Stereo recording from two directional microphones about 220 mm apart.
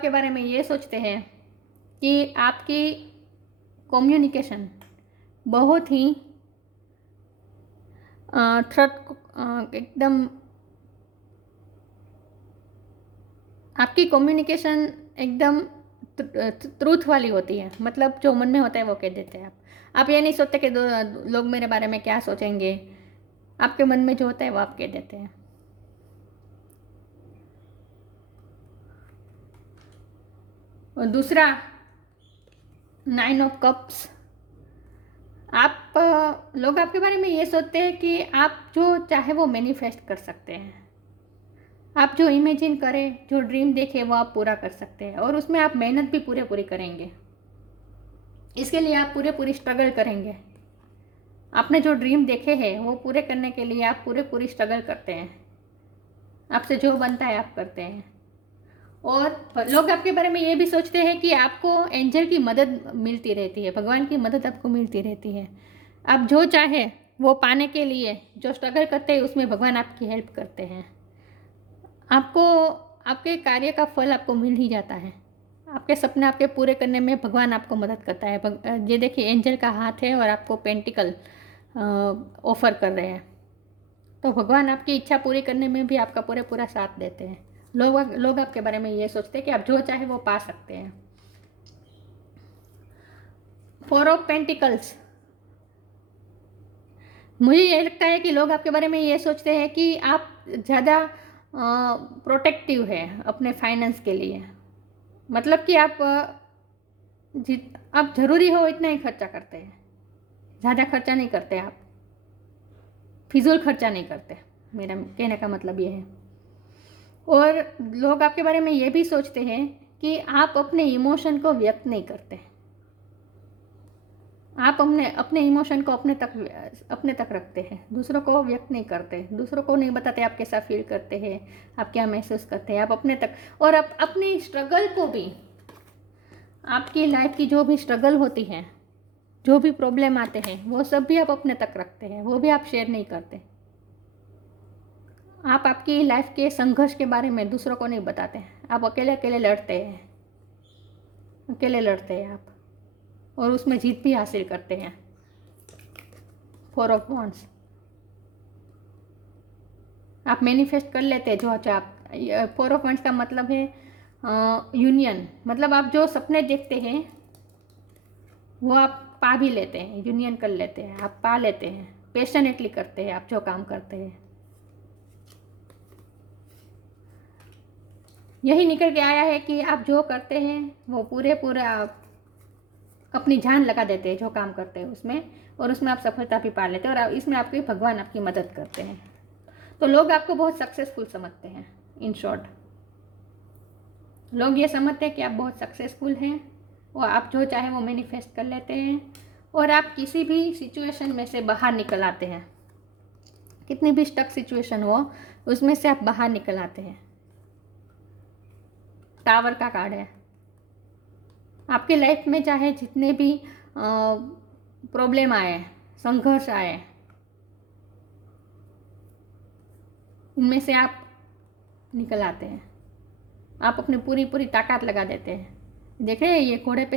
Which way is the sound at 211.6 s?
50° right (ahead or behind).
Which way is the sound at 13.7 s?
50° right (ahead or behind).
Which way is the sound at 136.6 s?
45° right (ahead or behind).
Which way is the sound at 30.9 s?
45° right (ahead or behind).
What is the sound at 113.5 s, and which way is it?
A woman's voice, 45° right (ahead or behind).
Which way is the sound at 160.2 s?
45° right (ahead or behind).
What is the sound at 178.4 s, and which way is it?
A woman's voice, 45° right (ahead or behind).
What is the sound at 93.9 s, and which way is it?
A woman's voice, 45° right (ahead or behind).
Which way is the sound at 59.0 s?
45° right (ahead or behind).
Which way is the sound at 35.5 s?
45° right (ahead or behind).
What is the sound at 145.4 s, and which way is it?
A woman's voice, 45° right (ahead or behind).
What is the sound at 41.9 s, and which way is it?
A woman's voice, 45° right (ahead or behind).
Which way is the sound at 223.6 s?
50° right (ahead or behind).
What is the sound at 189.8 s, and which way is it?
A woman's voice, 45° right (ahead or behind).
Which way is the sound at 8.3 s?
50° right (ahead or behind).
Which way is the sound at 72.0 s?
50° right (ahead or behind).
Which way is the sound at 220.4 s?
45° right (ahead or behind).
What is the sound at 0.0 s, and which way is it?
A woman's voice, 50° right (ahead or behind).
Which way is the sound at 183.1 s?
45° right (ahead or behind).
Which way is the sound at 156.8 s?
45° right (ahead or behind).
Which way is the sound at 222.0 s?
50° right (ahead or behind).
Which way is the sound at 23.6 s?
50° right (ahead or behind).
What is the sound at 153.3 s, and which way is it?
A woman's voice, 45° right (ahead or behind).